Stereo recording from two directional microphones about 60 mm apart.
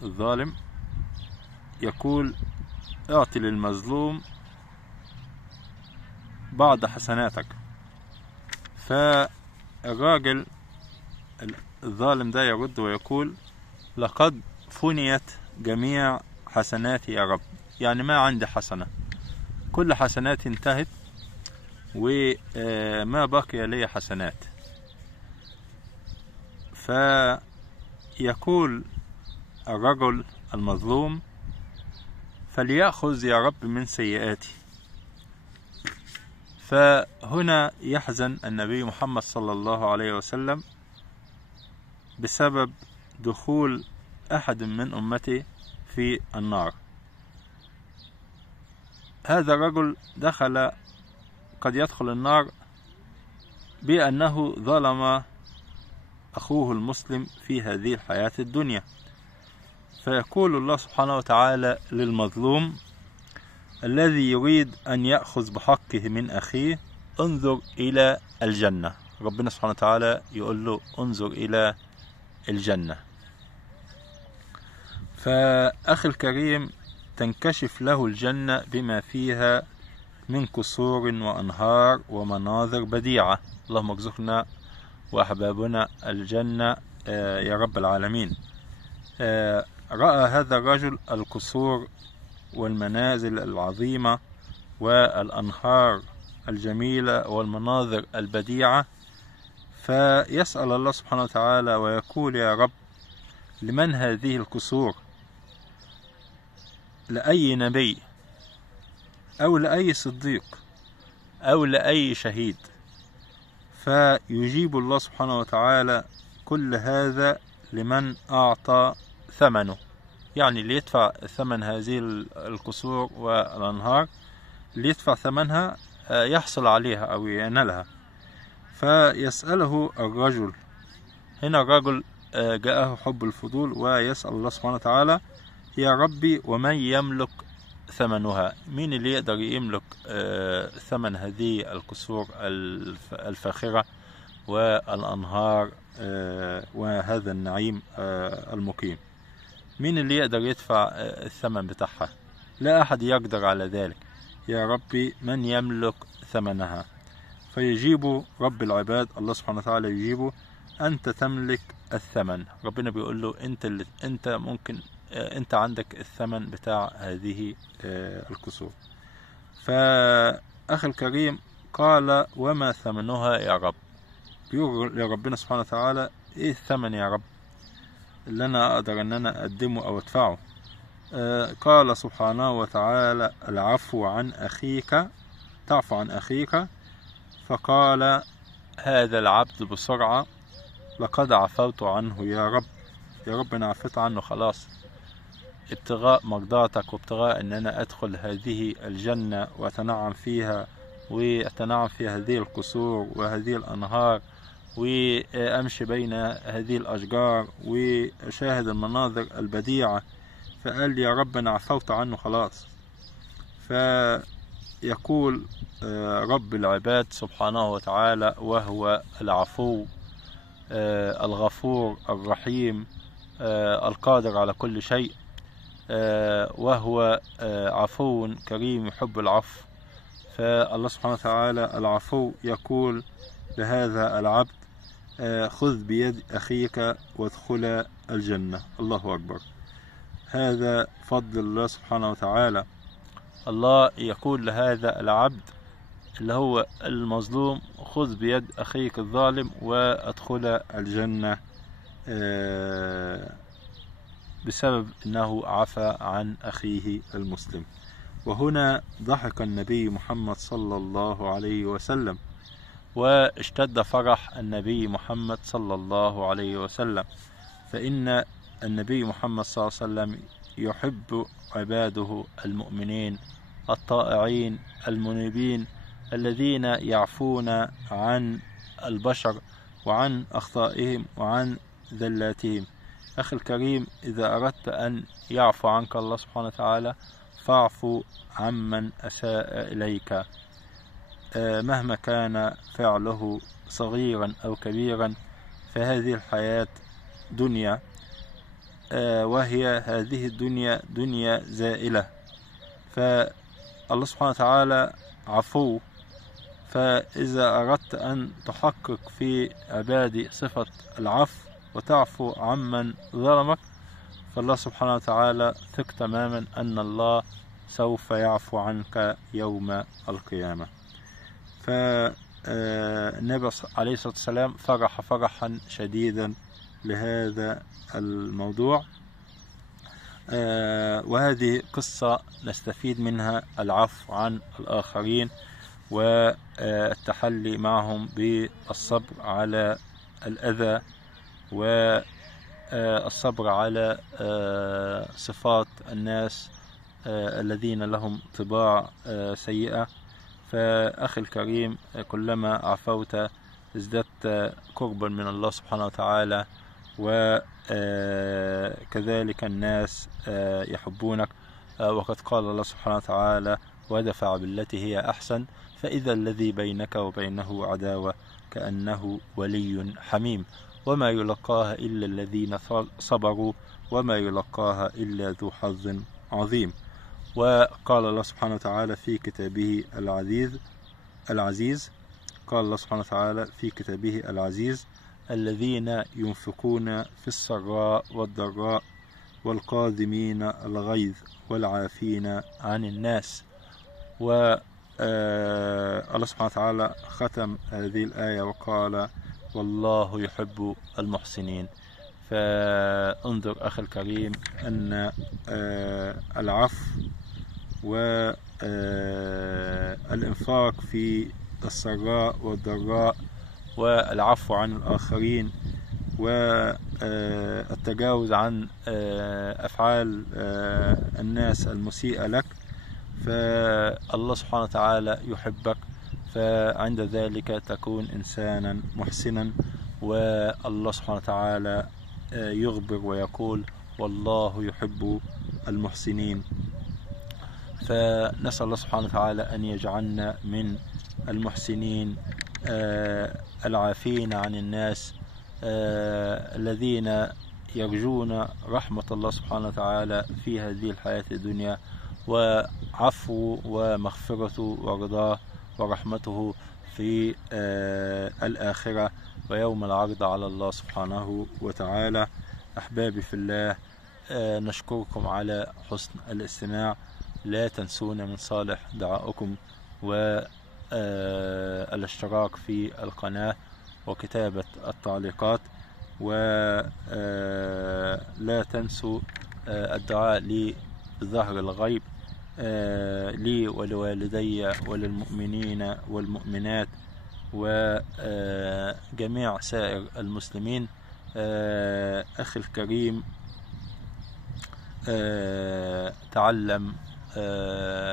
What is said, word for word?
الظالم يقول اعطي للمظلوم بعض حسناتك. فالراجل الظالم ده يرد ويقول لقد فنيت جميع حسناتي يا رب، يعني ما عندي حسنة، كل حسناتي انتهت وما بقي لي حسنات. فيقول الرجل المظلوم فليأخذ يا رب من سيئاتي. فهنا يحزن النبي محمد صلى الله عليه وسلم بسبب دخول أحد من أمته في النار. هذا الرجل دخل قد يدخل النار بأنه ظلم أخوه المسلم في هذه الحياة الدنيا. فيقول الله سبحانه وتعالى للمظلوم الذي يريد أن يأخذ بحقه من أخيه انظر إلى الجنة. ربنا سبحانه وتعالى يقول له انظر إلى الجنة. فأخي الكريم تنكشف له الجنة بما فيها من قصور وأنهار ومناظر بديعة. اللهم ارزقنا وأحبابنا الجنة يا رب العالمين. رأى هذا الرجل القصور والمنازل العظيمة والأنهار الجميلة والمناظر البديعة، فيسأل الله سبحانه وتعالى ويقول يا رب لمن هذه القصور؟ لأي نبي أو لأي صديق أو لأي شهيد؟ فيجيب الله سبحانه وتعالى كل هذا لمن أعطى ثمنه، يعني اللي يدفع ثمن هذه القصور والأنهار، اللي يدفع ثمنها يحصل عليها أو ينالها. فيسأله الرجل، هنا الرجل جاءه حب الفضول ويسأل الله سبحانه وتعالى يا ربي ومن يملك ثمنها؟ مين اللي يقدر يملك ثمن هذه القصور الفاخرة والأنهار وهذا النعيم المقيم؟ مين اللي يقدر يدفع الثمن بتاعها؟ لا أحد يقدر على ذلك. يا ربي من يملك ثمنها؟ فيجيب رب العباد الله سبحانه وتعالى يجيبه أنت تملك الثمن. ربنا بيقول له أنت اللي أنت ممكن أنت عندك الثمن بتاع هذه القصور. فأخي الكريم قال وما ثمنها يا رب؟ بيقول لربنا سبحانه وتعالى إيه الثمن يا رب اللي أنا أقدر أن أنا أقدمه أو أدفعه؟ آه قال سبحانه وتعالى العفو عن أخيك، تعفو عن أخيك. فقال هذا العبد بسرعة لقد عفوت عنه يا رب، يا رب أنا عفوت عنه خلاص، ابتغاء مرضاتك وابتغاء أن أنا أدخل هذه الجنة وأتنعم فيها وأتنعم في هذه القصور وهذه الأنهار وأمشي بين هذه الأشجار وأشاهد المناظر البديعة. فقال يا رب أنا عفوت عنه خلاص. فيقول رب العباد سبحانه وتعالى وهو العفو الغفور الرحيم القادر على كل شيء، وهو عفو كريم يحب العفو. فالله سبحانه وتعالى العفو يقول لهذا العبد خذ بيد أخيك وادخل الجنة. الله أكبر، هذا فضل الله سبحانه وتعالى. الله يقول لهذا العبد اللي هو المظلوم خذ بيد أخيك الظالم وادخل الجنة بسبب أنه عفى عن أخيه المسلم. وهنا ضحك النبي محمد صلى الله عليه وسلم واشتد فرح النبي محمد صلى الله عليه وسلم. فإن النبي محمد صلى الله عليه وسلم يحب عباده المؤمنين الطائعين المنيبين الذين يعفون عن البشر وعن أخطائهم وعن ذلاتهم. أخي الكريم، إذا أردت أن يعفو عنك الله سبحانه وتعالى فاعفو عمن أساء إليك مهما كان فعله صغيرا أو كبيرا، فهذه الحياة دنيا، وهي هذه الدنيا دنيا زائلة، فالله سبحانه وتعالى عفو. فإذا أردت أن تحقق في عبادي صفة العفو وتعفو عمن ظلمك، فالله سبحانه وتعالى ثق تماما أن الله سوف يعفو عنك يوم القيامة. فالنبي عليه الصلاة والسلام فرح فرحا شديدا لهذا الموضوع، وهذه قصة نستفيد منها العفو عن الآخرين والتحلي معهم بالصبر على الأذى والصبر على صفات الناس الذين لهم طباع سيئة. فأخي الكريم، كلما عفوت ازددت قربا من الله سبحانه وتعالى، وكذلك الناس يحبونك، وقد قال الله سبحانه وتعالى: ودفع بالتي هي أحسن فإذا الذي بينك وبينه عداوة كأنه ولي حميم، وما يلقاها إلا الذين صبروا وما يلقاها إلا ذو حظ عظيم. وقال الله سبحانه وتعالى في كتابه العزيز العزيز قال الله سبحانه وتعالى في كتابه العزيز: الذين ينفقون في السراء والضراء والكاظمين الغيظ والعافين عن الناس. والله سبحانه وتعالى ختم هذه الآية وقال: والله يحب المحسنين. فانظر أخي الكريم أن العفو والإنفاق في السراء والضراء والعفو عن الآخرين والتجاوز عن أفعال الناس المسيئة لك، فالله سبحانه وتعالى يحبك، فعند ذلك تكون إنسانا محسنا. والله سبحانه وتعالى يخبر ويقول: والله يحب المحسنين. فنسأل الله سبحانه وتعالى أن يجعلنا من المحسنين العافين عن الناس الذين يرجون رحمة الله سبحانه وتعالى في هذه الحياة الدنيا، وعفو ومغفرته ورضاه ورحمته في الآخرة ويوم العرض على الله سبحانه وتعالى. أحبابي في الله، نشكركم على حسن الاستماع. لا تنسونا من صالح دعائكم والاشتراك في القناة وكتابة التعليقات، ولا تنسوا الدعاء لي بظهر الغيب لي ولوالدي وللمؤمنين والمؤمنات وجميع سائر المسلمين. أخي الكريم، تعلم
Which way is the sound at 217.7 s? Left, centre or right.
Centre.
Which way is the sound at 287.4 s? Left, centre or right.
Left.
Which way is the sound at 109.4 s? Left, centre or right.
Left.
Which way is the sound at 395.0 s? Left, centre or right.
Left.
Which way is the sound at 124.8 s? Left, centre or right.
Left.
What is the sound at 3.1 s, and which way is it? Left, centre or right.
Speech, left.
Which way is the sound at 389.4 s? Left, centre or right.
Left.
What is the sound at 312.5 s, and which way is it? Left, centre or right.
Speech, left.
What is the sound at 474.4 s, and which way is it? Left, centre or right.
Speech, centre.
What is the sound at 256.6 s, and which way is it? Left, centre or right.
Speech, left.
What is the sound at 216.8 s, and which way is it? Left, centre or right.
Speech, centre.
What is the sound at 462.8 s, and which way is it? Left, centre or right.
Speech, left.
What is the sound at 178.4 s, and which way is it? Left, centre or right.
Speech, left.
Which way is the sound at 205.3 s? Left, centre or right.
Centre.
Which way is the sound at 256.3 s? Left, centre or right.
Left.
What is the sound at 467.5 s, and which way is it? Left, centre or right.
Speech, centre.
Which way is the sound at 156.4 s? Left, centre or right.
Left.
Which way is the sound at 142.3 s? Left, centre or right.
Centre.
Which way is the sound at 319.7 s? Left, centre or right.
Left.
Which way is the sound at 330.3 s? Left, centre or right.
Left.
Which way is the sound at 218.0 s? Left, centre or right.
Centre.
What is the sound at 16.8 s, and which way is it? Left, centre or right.
Speech, left.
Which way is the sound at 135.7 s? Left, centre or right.
Left.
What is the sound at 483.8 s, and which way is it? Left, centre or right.
Speech, centre.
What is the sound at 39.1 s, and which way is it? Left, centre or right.
Speech, left.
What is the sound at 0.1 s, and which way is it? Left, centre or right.
Speech, left.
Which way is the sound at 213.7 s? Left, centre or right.
Left.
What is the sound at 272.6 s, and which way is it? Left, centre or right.
Speech, centre.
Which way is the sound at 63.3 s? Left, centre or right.
Left.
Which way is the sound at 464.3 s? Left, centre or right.
Centre.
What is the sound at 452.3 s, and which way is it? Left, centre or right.
Speech, centre.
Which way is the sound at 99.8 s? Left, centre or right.
Left.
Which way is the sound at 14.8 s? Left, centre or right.
Left.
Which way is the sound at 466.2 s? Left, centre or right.
Left.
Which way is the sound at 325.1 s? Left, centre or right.
Centre.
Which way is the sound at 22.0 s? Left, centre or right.
Left.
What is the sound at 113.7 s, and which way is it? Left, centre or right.
Speech, left.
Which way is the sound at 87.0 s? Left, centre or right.
Left.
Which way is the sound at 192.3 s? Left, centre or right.
Left.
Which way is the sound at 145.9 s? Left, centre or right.
Left.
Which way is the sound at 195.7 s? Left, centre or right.
Centre.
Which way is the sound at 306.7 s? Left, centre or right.
Left.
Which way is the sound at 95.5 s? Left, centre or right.
Left.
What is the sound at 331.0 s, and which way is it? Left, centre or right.
Speech, left.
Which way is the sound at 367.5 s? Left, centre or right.
Left.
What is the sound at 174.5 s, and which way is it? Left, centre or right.
Speech, left.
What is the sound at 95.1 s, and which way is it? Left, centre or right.
Speech, left.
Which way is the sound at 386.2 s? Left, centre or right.
Left.